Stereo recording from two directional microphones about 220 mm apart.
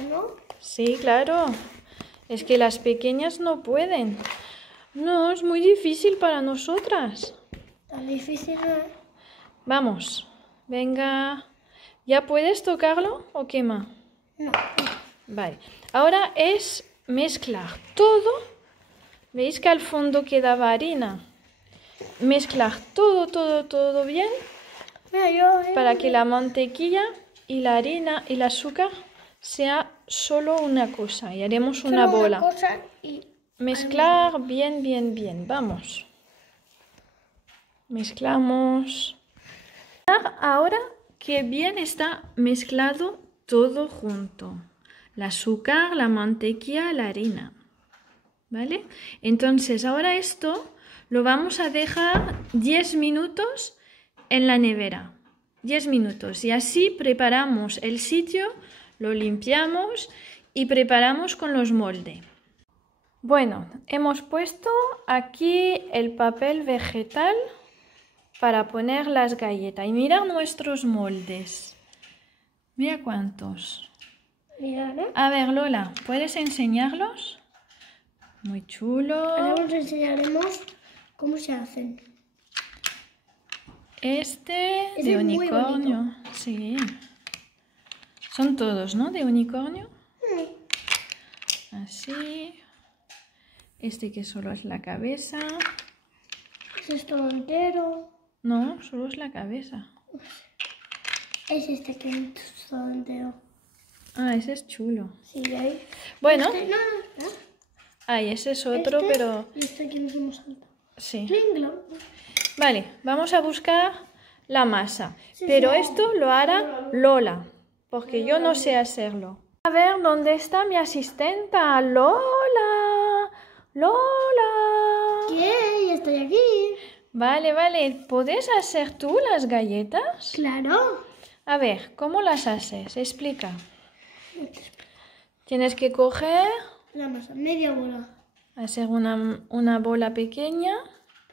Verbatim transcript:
¿No? Sí, claro. Es que las pequeñas no pueden. No, es muy difícil para nosotras. Tan difícil, ¿eh? Vamos, venga. ¿Ya puedes tocarlo o quema? No. Vale. Ahora es mezclar todo. ¿Veis que al fondo quedaba harina? Mezclar todo, todo, todo bien. Mira, yo, eh, para que la mantequilla y la harina y el azúcar sea solo una cosa. Y haremos una solo bola. Una cosa y... Mezclar bien, bien, bien. Vamos. Mezclamos. Ahora que bien está mezclado todo junto. El azúcar, la mantequilla, la harina. ¿Vale? Entonces ahora esto lo vamos a dejar diez minutos en la nevera. diez minutos. Y así preparamos el sitio, lo limpiamos y preparamos con los moldes. Bueno, hemos puesto aquí el papel vegetal para poner las galletas. Y mirad nuestros moldes. Mira cuántos. Mira, ¿no? A ver, Lola, ¿puedes enseñarlos? Muy chulo. Ahora os enseñaremos cómo se hacen. Este es de unicornio. Sí. Son todos, ¿no? De unicornio. Sí. Así. Este que solo es la cabeza. ¿Es todo entero? No, solo es la cabeza. Es este que es todo entero. Ah, ese es chulo. Sí, ahí. Bueno. Este, no, no, no. Ay, ese es otro, este, pero... Y este que nos hemos saltado. Sí. Vale, vamos a buscar la masa. Sí, pero sí. Esto lo hará Lola, porque yo no sé hacerlo. A ver, ¿dónde está mi asistenta? Lola. Lola. ¿Qué? Estoy aquí. Vale, vale. ¿Puedes hacer tú las galletas? Claro. A ver, ¿cómo las haces? Explica. Tienes que coger... La masa, media bola. Hacer una, una bola pequeña.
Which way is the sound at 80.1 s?
20° left (ahead or behind).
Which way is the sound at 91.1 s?
15° left (ahead or behind).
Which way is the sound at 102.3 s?
40° left (ahead or behind).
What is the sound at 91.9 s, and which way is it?
Speech, 5° left (ahead or behind).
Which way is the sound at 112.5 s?
5° left (ahead or behind).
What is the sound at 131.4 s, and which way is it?
A woman's voice, centre (ahead or behind).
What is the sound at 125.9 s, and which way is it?
Child singing, 90° left.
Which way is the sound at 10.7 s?
Centre (ahead or behind).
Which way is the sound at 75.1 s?
5° right (ahead or behind).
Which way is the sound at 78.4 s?
5° left (ahead or behind).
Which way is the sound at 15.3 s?
Centre (ahead or behind).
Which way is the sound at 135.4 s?
5° right (ahead or behind).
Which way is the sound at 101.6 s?
40° left (ahead or behind).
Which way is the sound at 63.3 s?
5° left (ahead or behind).